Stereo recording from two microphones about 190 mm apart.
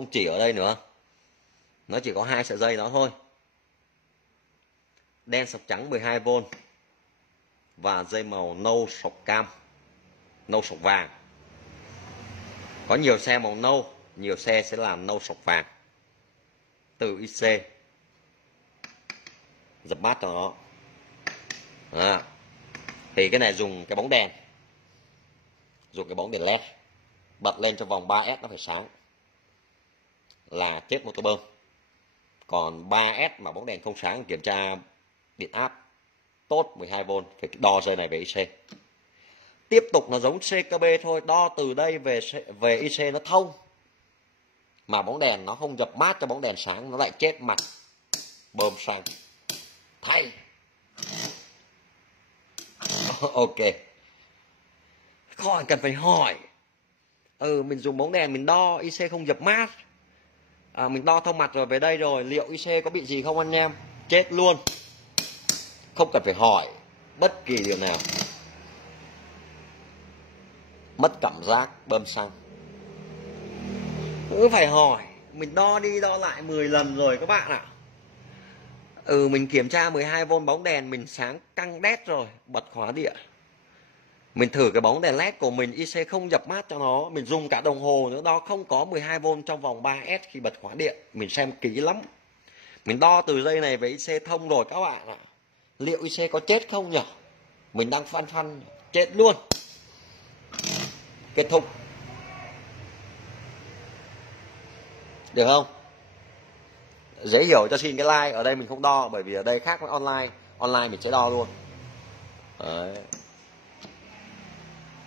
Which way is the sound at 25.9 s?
35° left (ahead or behind).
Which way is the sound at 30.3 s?
30° left (ahead or behind).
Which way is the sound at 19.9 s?
40° left (ahead or behind).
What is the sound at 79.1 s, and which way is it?
A man's voice, 60° left (ahead or behind).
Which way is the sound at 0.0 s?
35° left (ahead or behind).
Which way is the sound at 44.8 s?
25° left (ahead or behind).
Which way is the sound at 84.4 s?
60° left (ahead or behind).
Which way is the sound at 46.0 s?
25° left (ahead or behind).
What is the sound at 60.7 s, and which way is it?
A man's voice, 50° left (ahead or behind).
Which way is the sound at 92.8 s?
55° left (ahead or behind).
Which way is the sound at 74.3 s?
40° left (ahead or behind).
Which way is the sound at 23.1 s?
50° left (ahead or behind).